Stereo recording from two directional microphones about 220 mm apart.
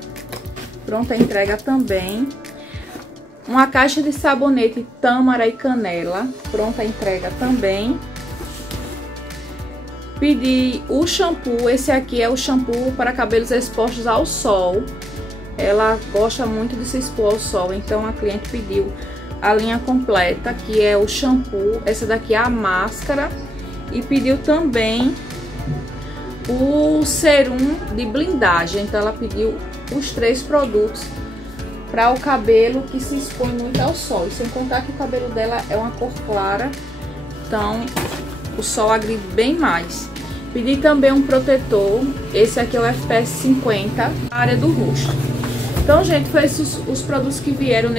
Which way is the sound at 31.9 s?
Centre (ahead or behind).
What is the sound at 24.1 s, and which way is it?
A woman's voice, centre (ahead or behind).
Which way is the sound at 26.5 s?
Centre (ahead or behind).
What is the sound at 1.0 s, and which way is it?
Speech, 10° right (ahead or behind).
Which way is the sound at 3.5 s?
Centre (ahead or behind).